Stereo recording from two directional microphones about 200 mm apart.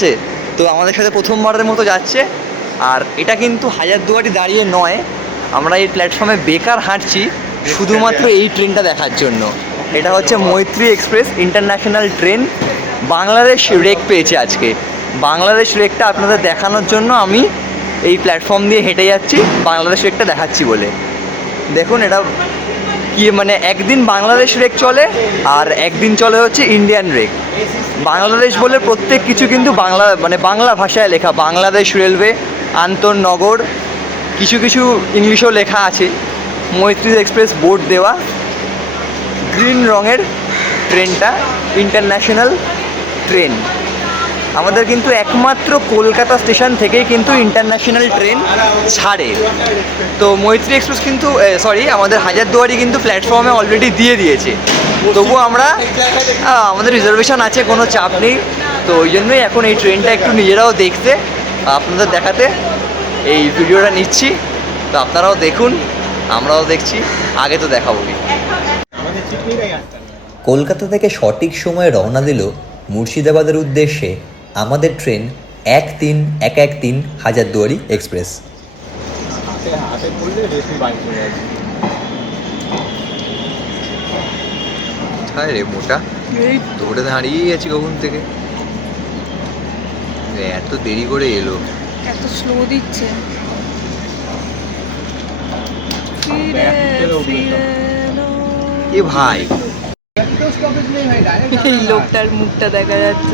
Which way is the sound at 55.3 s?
Centre (ahead or behind).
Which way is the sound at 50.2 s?
5° right (ahead or behind).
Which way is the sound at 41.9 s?
10° left (ahead or behind).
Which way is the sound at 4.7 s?
15° right (ahead or behind).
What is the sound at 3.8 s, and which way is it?
Speech, 45° right (ahead or behind).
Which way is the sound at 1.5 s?
Centre (ahead or behind).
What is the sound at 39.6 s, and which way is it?
Speech, 15° left (ahead or behind).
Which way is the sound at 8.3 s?
25° left (ahead or behind).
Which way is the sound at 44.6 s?
10° left (ahead or behind).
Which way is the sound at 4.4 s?
30° right (ahead or behind).